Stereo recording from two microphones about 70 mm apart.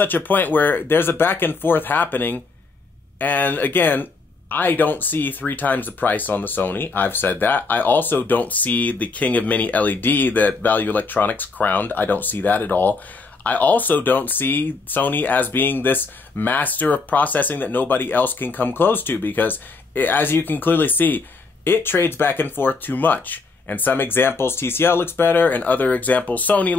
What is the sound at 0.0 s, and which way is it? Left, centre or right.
Speech, left.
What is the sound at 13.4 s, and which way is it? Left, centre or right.
Speech, left.